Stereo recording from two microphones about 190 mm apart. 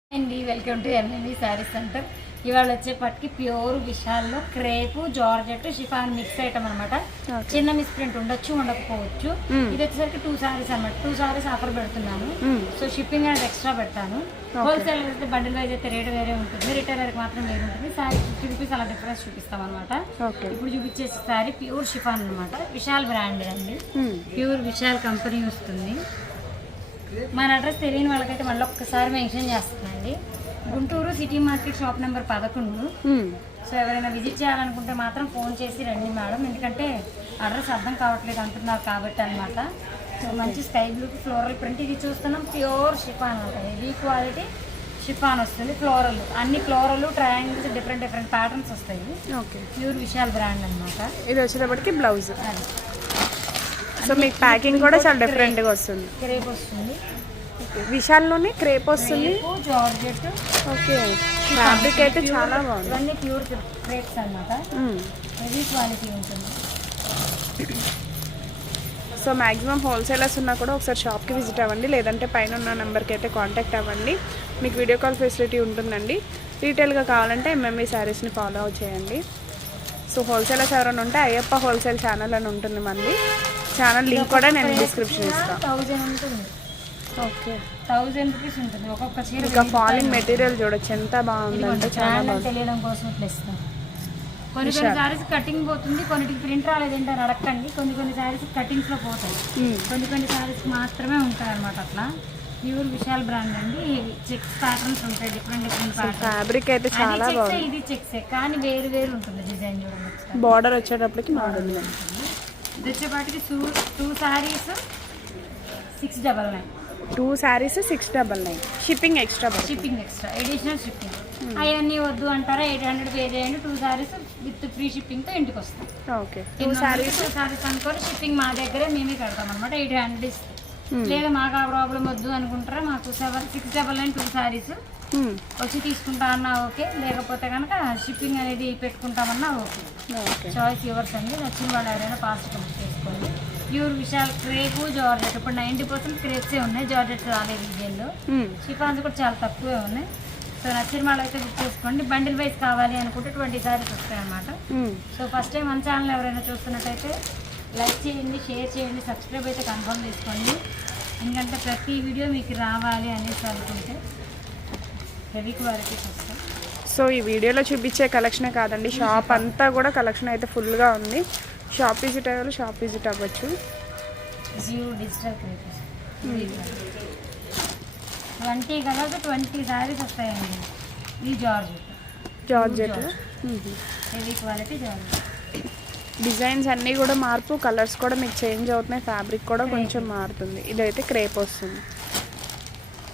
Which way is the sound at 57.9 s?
10° left (ahead or behind).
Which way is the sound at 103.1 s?
5° left (ahead or behind).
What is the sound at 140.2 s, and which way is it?
Speech, centre (ahead or behind).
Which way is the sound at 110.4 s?
25° left (ahead or behind).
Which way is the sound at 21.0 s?
5° left (ahead or behind).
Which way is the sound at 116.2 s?
5° left (ahead or behind).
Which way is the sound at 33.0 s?
20° left (ahead or behind).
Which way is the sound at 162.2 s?
5° left (ahead or behind).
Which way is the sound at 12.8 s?
5° left (ahead or behind).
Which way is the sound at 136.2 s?
5° left (ahead or behind).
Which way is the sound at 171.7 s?
5° left (ahead or behind).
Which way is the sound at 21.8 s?
10° left (ahead or behind).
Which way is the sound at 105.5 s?
5° left (ahead or behind).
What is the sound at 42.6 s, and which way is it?
A woman's voice, 10° left (ahead or behind).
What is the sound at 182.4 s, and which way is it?
Speech, 5° left (ahead or behind).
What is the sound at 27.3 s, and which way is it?
A woman's voice, 5° left (ahead or behind).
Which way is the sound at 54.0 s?
5° left (ahead or behind).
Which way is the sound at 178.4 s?
5° left (ahead or behind).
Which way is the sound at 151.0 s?
5° left (ahead or behind).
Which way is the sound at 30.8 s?
10° left (ahead or behind).